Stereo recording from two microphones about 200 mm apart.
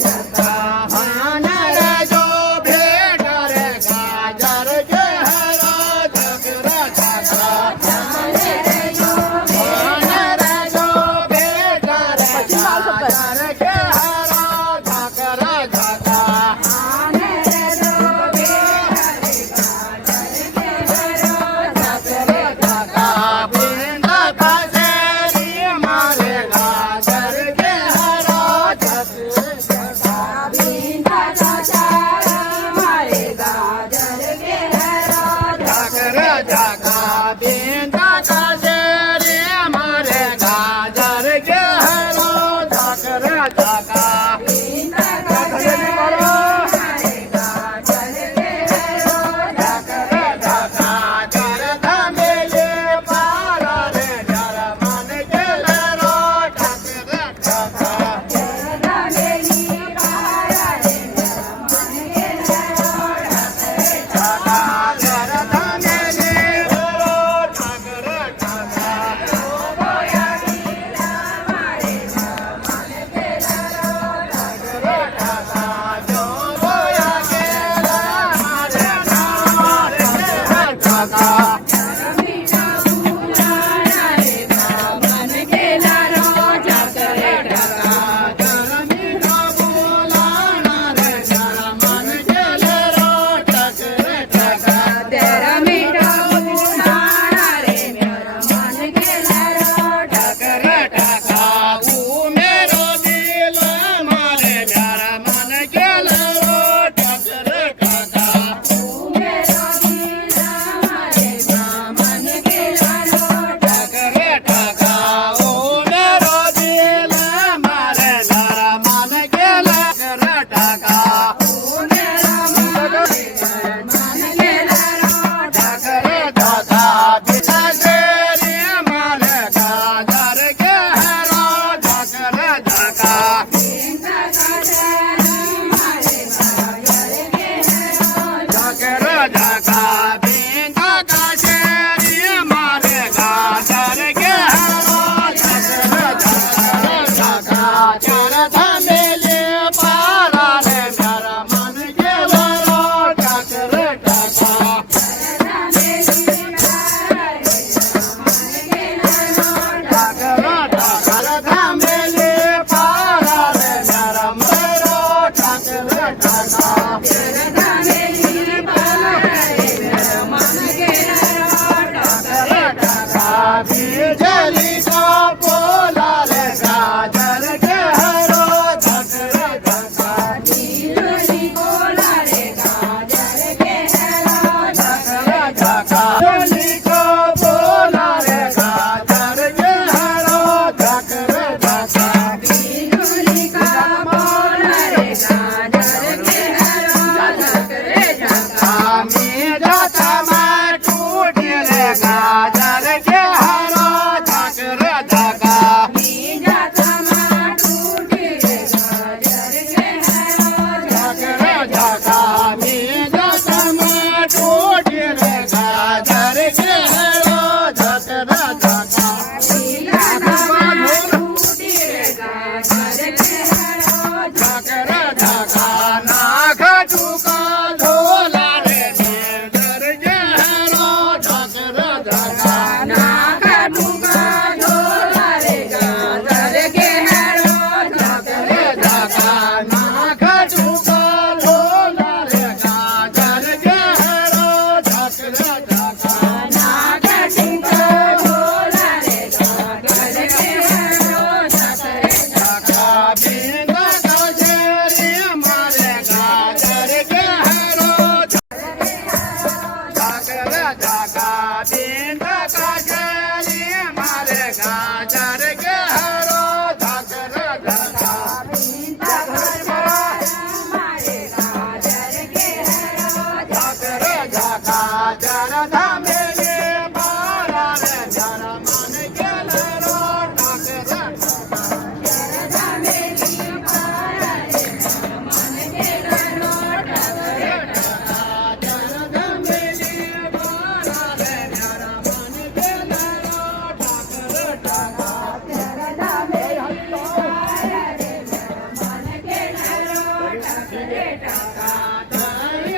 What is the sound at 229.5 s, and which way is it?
Music, 50° right (ahead or behind).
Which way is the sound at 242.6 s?
55° left (ahead or behind).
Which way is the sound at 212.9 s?
20° right (ahead or behind).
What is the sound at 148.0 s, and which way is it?
Music, 35° left (ahead or behind).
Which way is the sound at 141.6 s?
Centre (ahead or behind).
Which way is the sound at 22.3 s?
5° right (ahead or behind).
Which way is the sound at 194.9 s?
Centre (ahead or behind).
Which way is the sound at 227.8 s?
20° right (ahead or behind).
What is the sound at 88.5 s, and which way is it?
Music, 60° right (ahead or behind).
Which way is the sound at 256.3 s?
45° left (ahead or behind).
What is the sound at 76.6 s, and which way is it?
Music, 5° right (ahead or behind).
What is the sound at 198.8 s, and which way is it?
Music, centre (ahead or behind).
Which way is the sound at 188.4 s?
10° right (ahead or behind).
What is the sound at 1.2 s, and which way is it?
Music, 15° right (ahead or behind).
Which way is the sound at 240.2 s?
55° left (ahead or behind).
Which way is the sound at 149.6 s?
25° left (ahead or behind).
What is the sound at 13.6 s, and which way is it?
Music, 10° right (ahead or behind).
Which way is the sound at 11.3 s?
20° right (ahead or behind).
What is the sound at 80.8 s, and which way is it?
Music, centre (ahead or behind).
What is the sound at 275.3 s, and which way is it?
Music, 5° right (ahead or behind).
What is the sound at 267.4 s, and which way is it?
Music, 5° left (ahead or behind).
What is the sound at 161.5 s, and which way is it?
Music, centre (ahead or behind).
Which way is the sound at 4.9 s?
25° right (ahead or behind).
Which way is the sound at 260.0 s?
Centre (ahead or behind).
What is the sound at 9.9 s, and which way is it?
Music, 5° right (ahead or behind).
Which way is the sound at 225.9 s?
10° left (ahead or behind).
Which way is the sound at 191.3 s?
Centre (ahead or behind).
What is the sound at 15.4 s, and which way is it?
Music, 20° right (ahead or behind).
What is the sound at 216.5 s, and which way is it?
Music, 25° right (ahead or behind).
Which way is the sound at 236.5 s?
55° right (ahead or behind).